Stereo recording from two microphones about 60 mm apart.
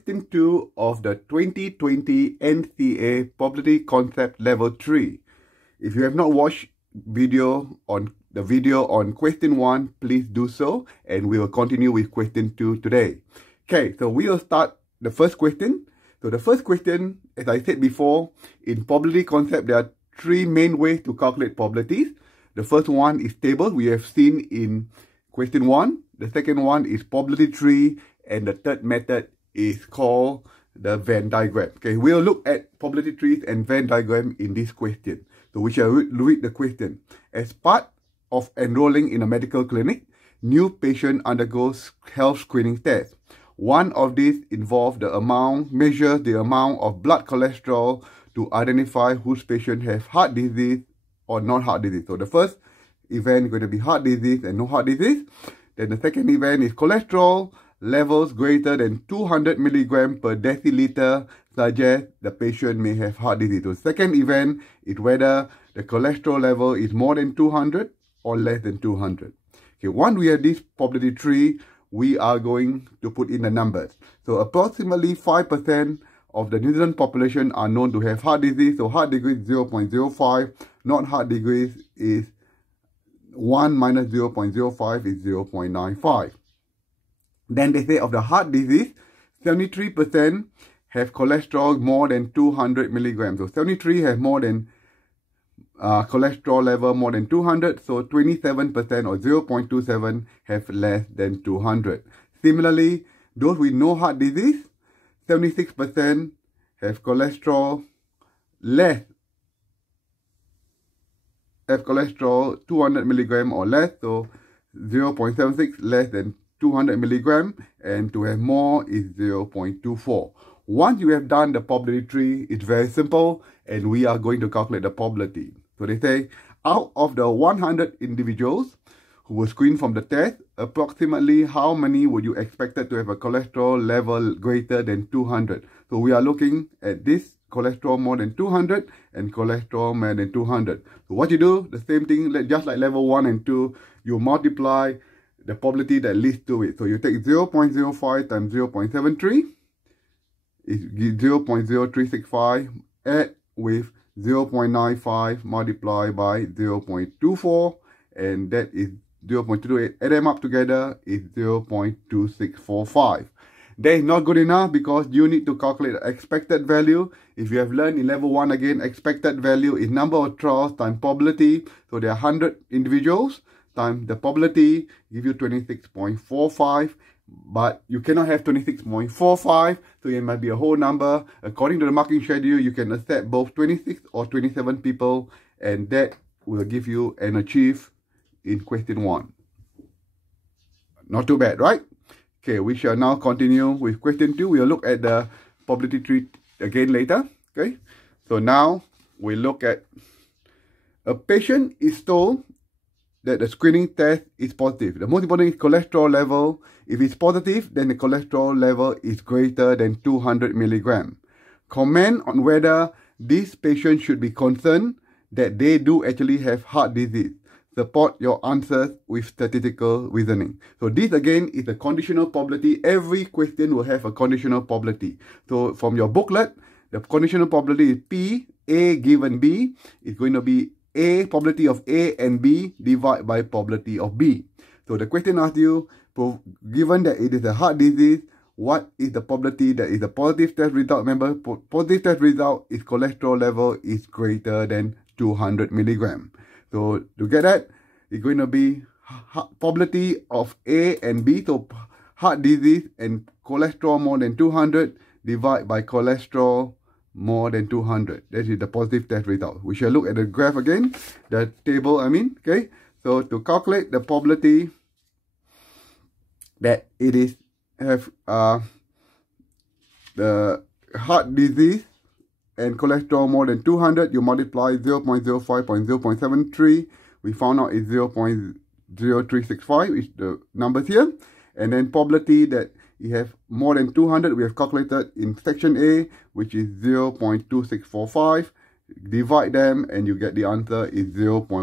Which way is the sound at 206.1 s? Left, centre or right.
Left.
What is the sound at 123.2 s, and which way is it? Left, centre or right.
Speech, right.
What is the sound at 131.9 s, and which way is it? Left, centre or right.
Speech, left.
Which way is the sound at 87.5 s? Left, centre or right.
Left.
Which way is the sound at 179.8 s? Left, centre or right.
Right.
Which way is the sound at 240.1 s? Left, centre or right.
Left.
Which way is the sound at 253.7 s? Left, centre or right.
Centre.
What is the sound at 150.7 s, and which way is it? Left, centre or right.
Speech, left.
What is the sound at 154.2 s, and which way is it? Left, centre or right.
Speech, left.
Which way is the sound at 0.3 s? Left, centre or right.
Right.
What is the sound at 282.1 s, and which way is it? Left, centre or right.
Speech, left.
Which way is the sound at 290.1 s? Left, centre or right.
Centre.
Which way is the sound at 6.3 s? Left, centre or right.
Right.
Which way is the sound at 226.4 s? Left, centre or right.
Left.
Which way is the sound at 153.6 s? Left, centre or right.
Left.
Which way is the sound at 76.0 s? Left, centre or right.
Left.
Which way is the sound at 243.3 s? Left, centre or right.
Left.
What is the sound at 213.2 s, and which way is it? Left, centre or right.
Speech, centre.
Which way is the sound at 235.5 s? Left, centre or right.
Left.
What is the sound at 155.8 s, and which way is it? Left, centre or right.
Speech, left.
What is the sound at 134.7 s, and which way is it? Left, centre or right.
Speech, left.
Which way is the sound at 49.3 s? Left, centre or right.
Left.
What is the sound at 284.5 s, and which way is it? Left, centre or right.
Speech, left.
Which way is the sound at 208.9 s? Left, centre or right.
Left.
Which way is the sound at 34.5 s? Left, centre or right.
Left.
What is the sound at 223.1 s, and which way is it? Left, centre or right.
Speech, left.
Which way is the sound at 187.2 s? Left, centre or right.
Centre.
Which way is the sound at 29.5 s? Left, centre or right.
Centre.